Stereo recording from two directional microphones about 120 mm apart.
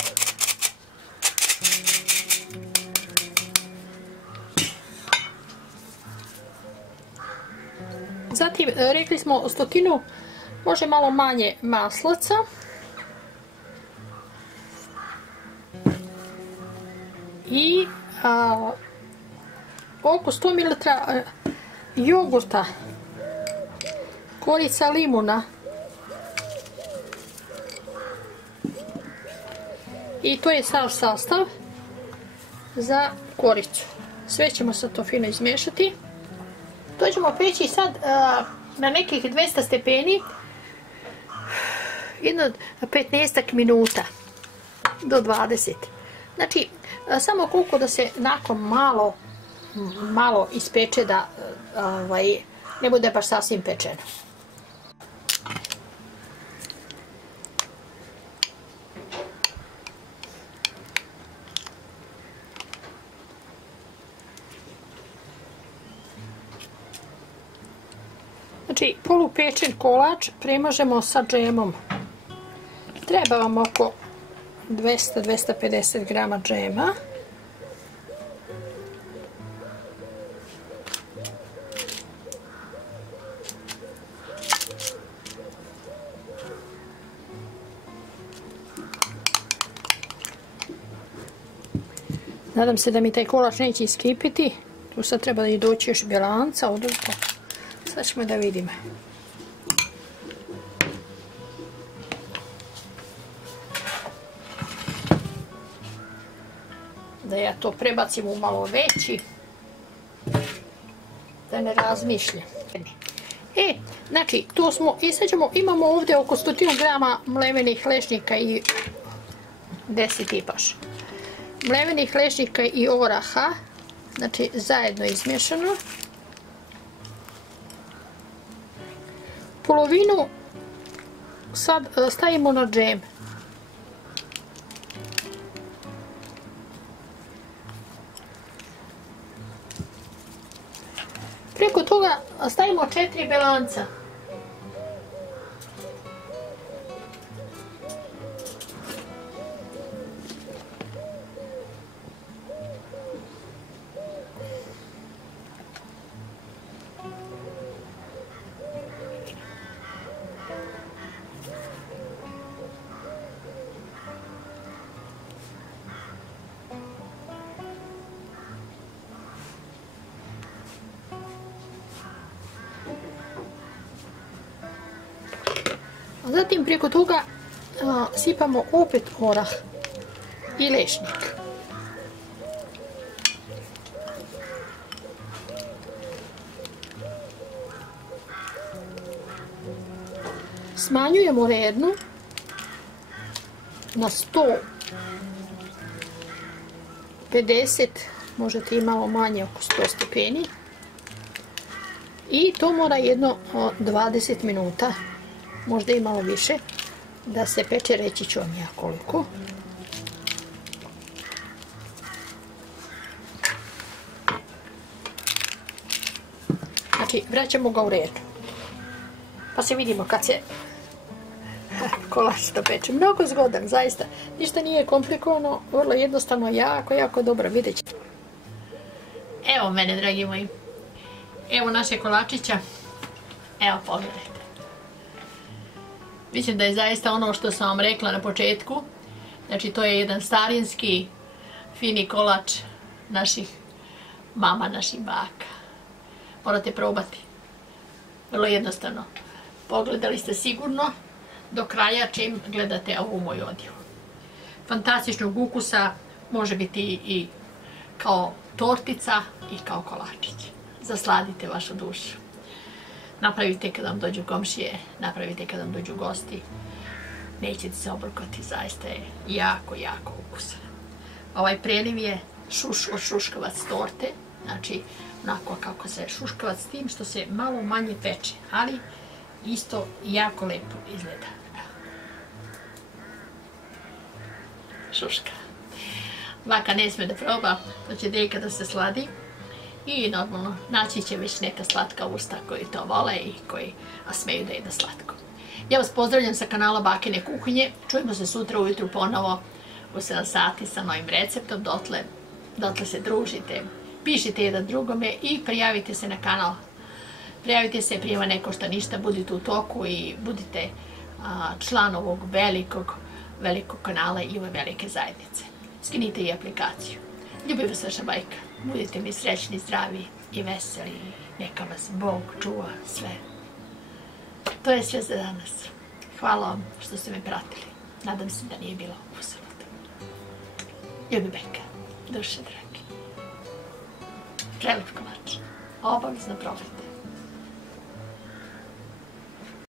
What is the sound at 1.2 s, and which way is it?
Music, centre (ahead or behind).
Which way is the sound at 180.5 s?
35° left (ahead or behind).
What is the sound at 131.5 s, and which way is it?
Speech, 35° left (ahead or behind).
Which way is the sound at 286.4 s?
5° left (ahead or behind).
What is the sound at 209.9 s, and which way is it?
Music, 10° left (ahead or behind).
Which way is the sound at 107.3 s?
25° left (ahead or behind).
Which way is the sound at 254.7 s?
5° left (ahead or behind).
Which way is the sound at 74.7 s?
25° left (ahead or behind).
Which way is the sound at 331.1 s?
Centre (ahead or behind).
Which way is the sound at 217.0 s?
30° left (ahead or behind).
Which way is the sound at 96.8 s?
10° left (ahead or behind).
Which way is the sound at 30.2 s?
35° left (ahead or behind).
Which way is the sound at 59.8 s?
Centre (ahead or behind).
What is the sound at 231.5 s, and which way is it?
Speech, 5° left (ahead or behind).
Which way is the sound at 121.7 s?
30° left (ahead or behind).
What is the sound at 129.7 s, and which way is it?
Speech, 30° left (ahead or behind).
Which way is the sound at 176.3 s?
30° left (ahead or behind).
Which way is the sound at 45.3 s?
15° left (ahead or behind).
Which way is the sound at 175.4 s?
5° left (ahead or behind).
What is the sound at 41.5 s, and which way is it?
Speech, 15° left (ahead or behind).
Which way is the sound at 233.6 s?
5° left (ahead or behind).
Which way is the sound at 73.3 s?
25° left (ahead or behind).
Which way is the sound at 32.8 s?
35° left (ahead or behind).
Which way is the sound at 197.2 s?
30° left (ahead or behind).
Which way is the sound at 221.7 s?
15° left (ahead or behind).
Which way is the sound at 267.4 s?
Centre (ahead or behind).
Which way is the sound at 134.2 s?
10° left (ahead or behind).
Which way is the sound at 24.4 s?
30° left (ahead or behind).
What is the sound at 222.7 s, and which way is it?
A woman's voice, 20° left (ahead or behind).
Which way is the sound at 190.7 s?
30° left (ahead or behind).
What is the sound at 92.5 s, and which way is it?
Speech, 20° left (ahead or behind).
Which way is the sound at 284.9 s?
5° left (ahead or behind).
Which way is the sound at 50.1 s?
30° left (ahead or behind).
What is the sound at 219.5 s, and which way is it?
A woman's voice, 25° left (ahead or behind).